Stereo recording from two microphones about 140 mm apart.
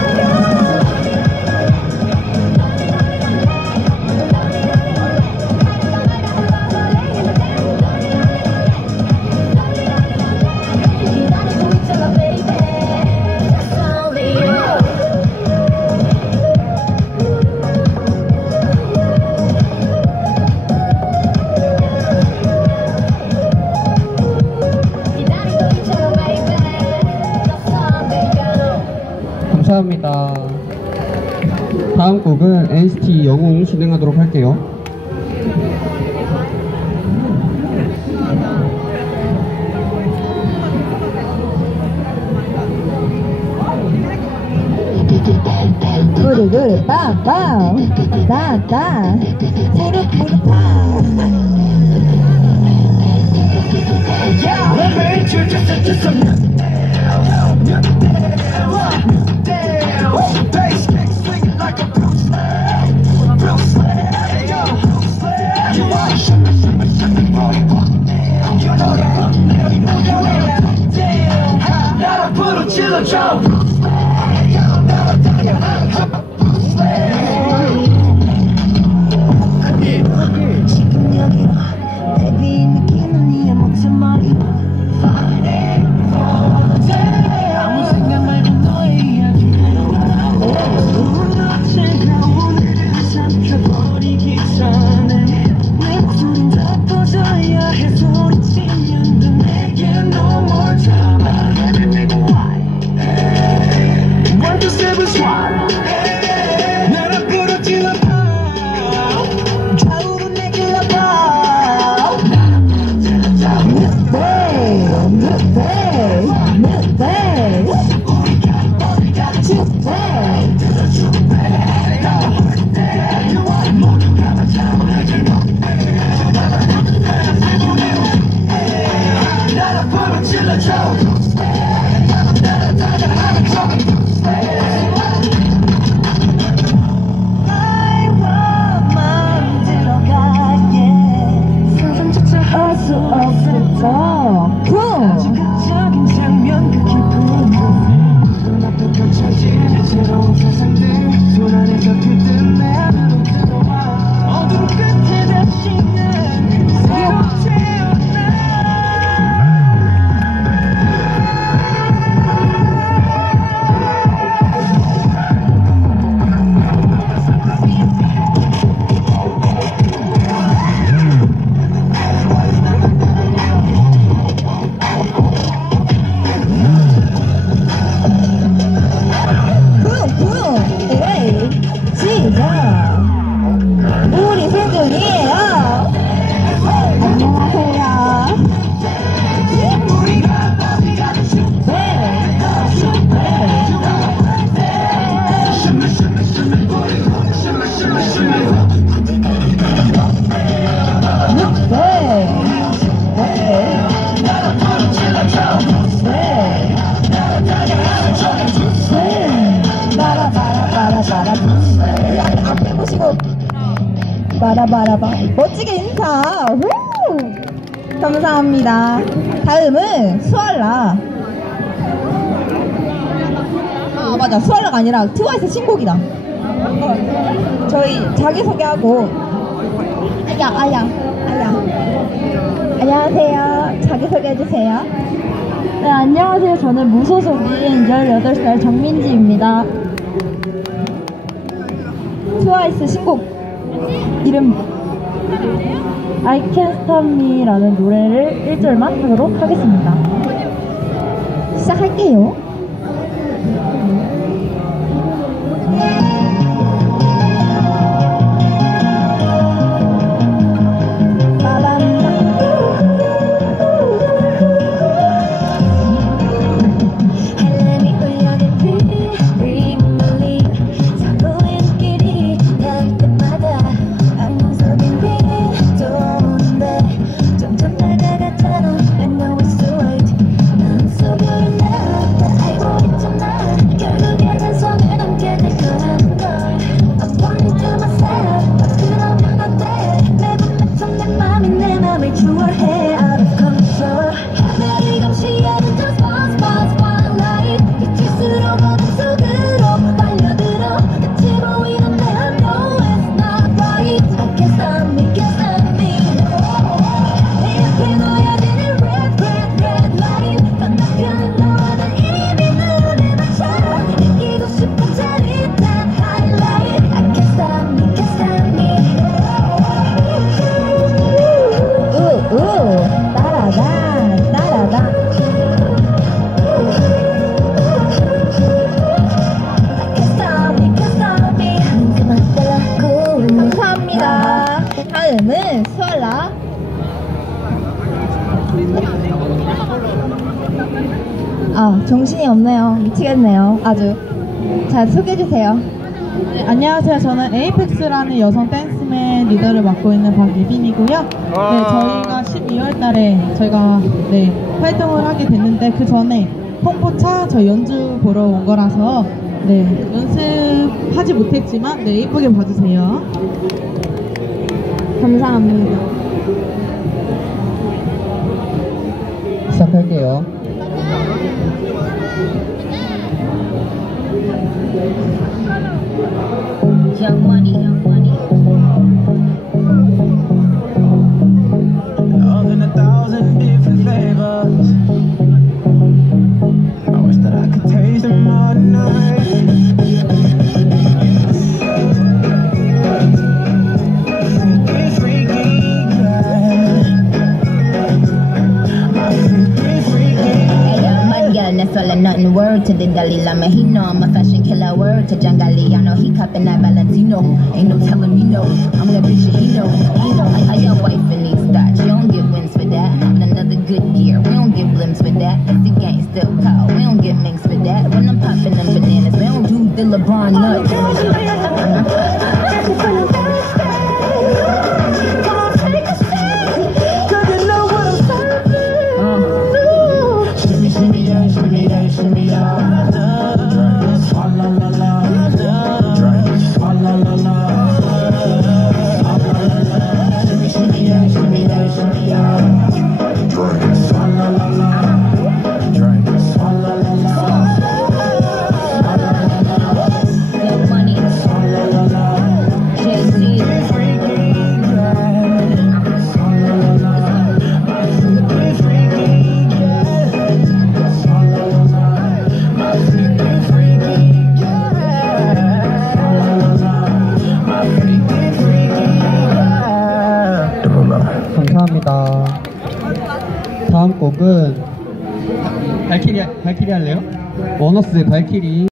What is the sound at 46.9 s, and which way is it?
Speech, 15° left (ahead or behind).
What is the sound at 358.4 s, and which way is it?
A woman's voice, 15° left (ahead or behind).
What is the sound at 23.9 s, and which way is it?
Music, 15° left (ahead or behind).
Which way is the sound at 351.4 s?
5° right (ahead or behind).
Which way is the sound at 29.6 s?
20° left (ahead or behind).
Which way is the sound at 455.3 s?
15° left (ahead or behind).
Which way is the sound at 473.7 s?
20° left (ahead or behind).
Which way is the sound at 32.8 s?
15° left (ahead or behind).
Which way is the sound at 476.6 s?
15° left (ahead or behind).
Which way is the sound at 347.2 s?
15° left (ahead or behind).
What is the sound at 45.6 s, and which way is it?
Music, 15° left (ahead or behind).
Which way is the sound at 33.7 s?
20° right (ahead or behind).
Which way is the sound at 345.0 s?
15° left (ahead or behind).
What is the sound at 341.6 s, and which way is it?
A woman's voice, 20° left (ahead or behind).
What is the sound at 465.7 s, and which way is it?
Music, 15° left (ahead or behind).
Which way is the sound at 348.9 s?
15° right (ahead or behind).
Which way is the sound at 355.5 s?
15° left (ahead or behind).